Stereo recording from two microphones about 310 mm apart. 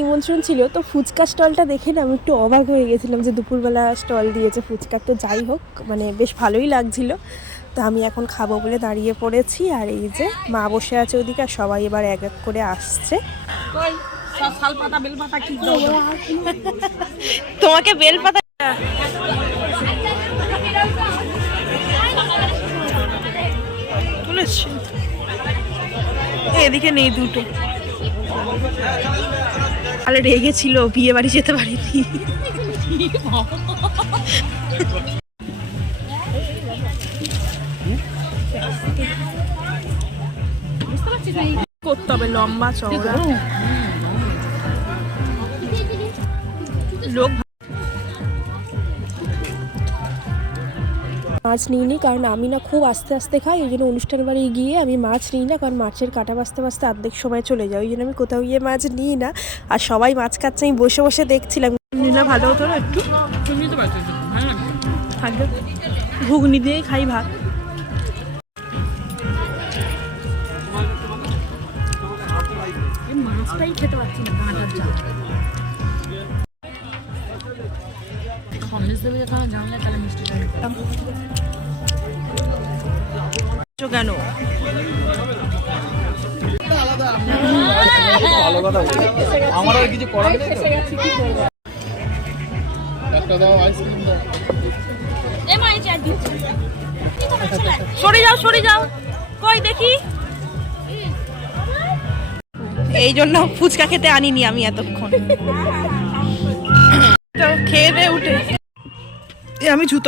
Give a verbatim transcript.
নিমন্ত্রণ ছিল, তো ফুচকা স্টলটা দেখে না আমি একটু অবাক হয়ে গেছিলাম যে দুপুরবেলা স্টল দিয়েছে ফুচকার। তো যাই হোক, মানে বেশ ভালোই লাগছিল। তো আমি এখন খাবো বলে দাঁড়িয়ে পড়েছি, আর এই যে মা বসে আছে ওদিকে, আর সবাই এবার এক এক করে আসছে। তোমাকে বেলপাতা এদিকে নেই দুটো। তাহলে রেগে ছিল, বিয়ে বাড়ি যেতে পারিনি। করতে হবে লম্বা চওড়া লোক। মাছ নিইনি, কারণ আমি না খুব আস্তে আস্তে খাই, ওই জন্য অনুষ্ঠান বাড়ি গিয়ে আমি মাছ নিই না, কারণ মাছের কাটা বাঁচতে বাঁচতে অর্ধেক সময় চলে যায়, ওই জন্য আমি কোথাও গিয়ে মাছ নিই না। আর সবাই মাছ খাচ্ছে, আমি বসে বসে দেখছিলাম। নিলে ভালো হতো না একটু, ঘুগনি দিয়ে খাই ভাত। মাছটাই খেতে পারছি না, কাঁটার জাল কেন আমার আর কিছু করার নেই। একটা দাও আইসক্রিম দাও। এ মাই চাই দিচ্ছি। সরে যাও সরে যাও, কই দেখি। এই জন্য ফুচকা খেতে আনিনি আমি এতক্ষণ। তো খেয়ে দে উঠে আমি জুতো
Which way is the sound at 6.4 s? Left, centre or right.
Centre.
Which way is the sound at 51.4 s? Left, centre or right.
Centre.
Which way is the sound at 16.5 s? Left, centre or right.
Centre.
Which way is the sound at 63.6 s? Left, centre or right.
Left.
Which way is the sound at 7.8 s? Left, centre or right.
Centre.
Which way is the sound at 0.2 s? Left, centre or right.
Centre.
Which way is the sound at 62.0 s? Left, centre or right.
Centre.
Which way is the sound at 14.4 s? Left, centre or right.
Centre.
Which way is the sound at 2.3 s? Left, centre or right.
Right.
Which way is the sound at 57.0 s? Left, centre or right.
Centre.